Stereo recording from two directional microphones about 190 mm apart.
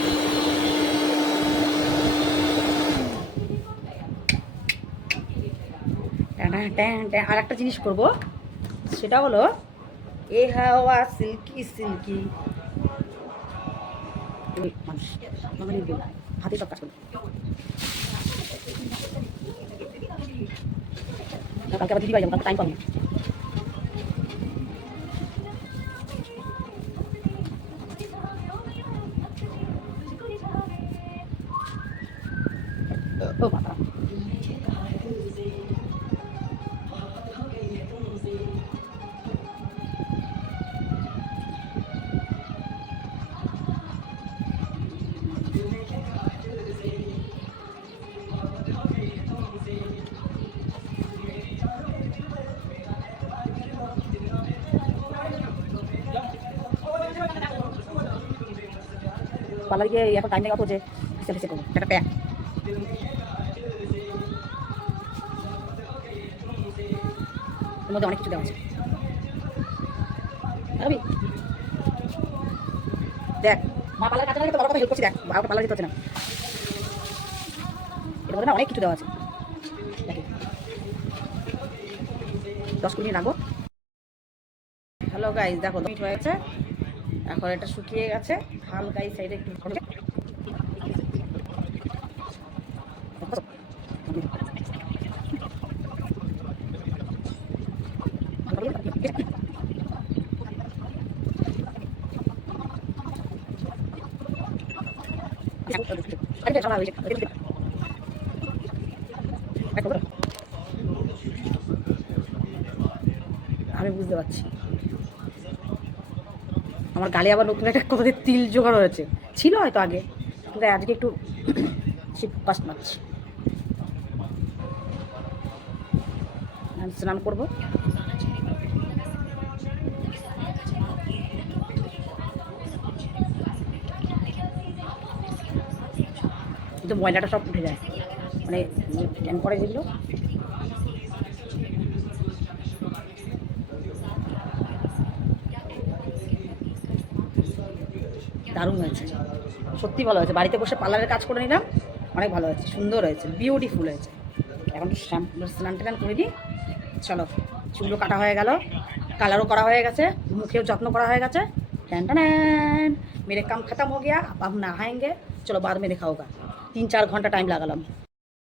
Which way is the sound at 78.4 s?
5° left (ahead or behind).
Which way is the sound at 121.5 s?
15° left (ahead or behind).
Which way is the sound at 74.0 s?
20° right (ahead or behind).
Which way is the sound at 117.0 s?
10° left (ahead or behind).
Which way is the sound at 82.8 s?
15° right (ahead or behind).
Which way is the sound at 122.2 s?
15° left (ahead or behind).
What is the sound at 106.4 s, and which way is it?
Speech, 5° right (ahead or behind).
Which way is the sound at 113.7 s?
10° left (ahead or behind).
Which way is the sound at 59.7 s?
10° left (ahead or behind).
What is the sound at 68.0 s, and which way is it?
Speech, centre (ahead or behind).